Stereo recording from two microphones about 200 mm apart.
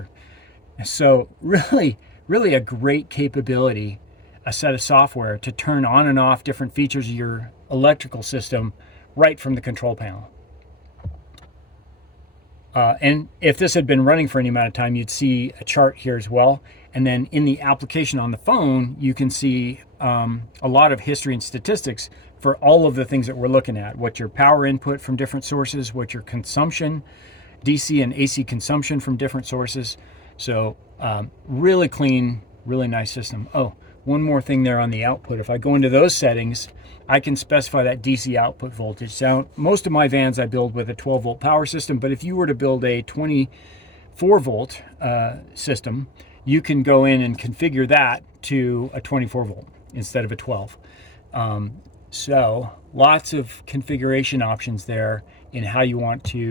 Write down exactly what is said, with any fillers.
So really, really a great capability, a set of software to turn on and off different features of your electrical system right from the control panel. Uh, and if this had been running for any amount of time, you'd see a chart here as well. And then in the application on the phone, you can see um, a lot of history and statistics for all of the things that we're looking at. What your power input from different sources, what your consumption, D C and A C consumption from different sources. So um, really clean, really nice system. Oh, one more thing there on the output. If I go into those settings, I can specify that D C output voltage. So most of my vans I build with a twelve volt power system, but if you were to build a twenty-four volt uh, system, you can go in and configure that to a twenty-four volt instead of a twelve. Um, so lots of configuration options there in how you want to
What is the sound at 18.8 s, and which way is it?
Speech, 60° left (ahead or behind).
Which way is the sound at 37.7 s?
55° left (ahead or behind).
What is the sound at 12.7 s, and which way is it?
Speech, 60° left (ahead or behind).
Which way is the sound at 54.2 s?
65° left (ahead or behind).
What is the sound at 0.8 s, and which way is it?
Speech, 60° left (ahead or behind).